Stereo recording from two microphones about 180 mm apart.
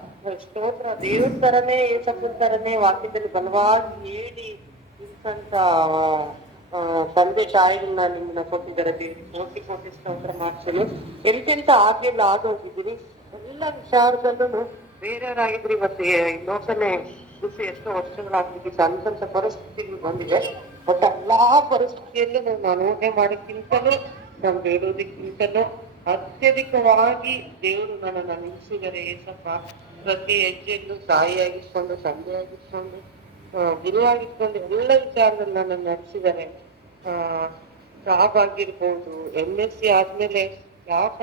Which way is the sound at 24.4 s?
80° right.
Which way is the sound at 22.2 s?
55° right (ahead or behind).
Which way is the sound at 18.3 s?
10° right (ahead or behind).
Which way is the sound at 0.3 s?
35° right (ahead or behind).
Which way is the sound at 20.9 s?
20° right (ahead or behind).